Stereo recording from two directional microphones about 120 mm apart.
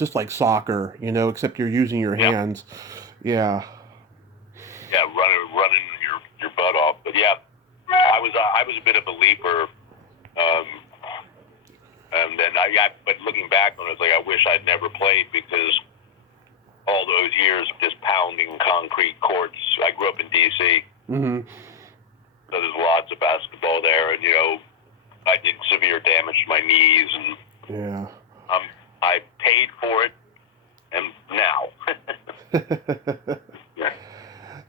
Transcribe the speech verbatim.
just like soccer, you know, except you're using your yep. hands. Yeah. Yeah, running running your your butt off. But yeah, I was uh, I was a bit of a leaper. Um, and then I got, but looking back on it, it's like I wish I'd never played, because all those years of just pounding concrete courts. I grew up in D C Mm-hmm. So there's lots of basketball there, and you know, I did severe damage to my knees, and yeah, um, I paid for it, and now. yeah.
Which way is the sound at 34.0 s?
30° right (ahead or behind).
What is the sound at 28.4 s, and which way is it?
Radio, 40° left (ahead or behind).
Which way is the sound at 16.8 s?
45° left (ahead or behind).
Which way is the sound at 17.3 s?
45° left (ahead or behind).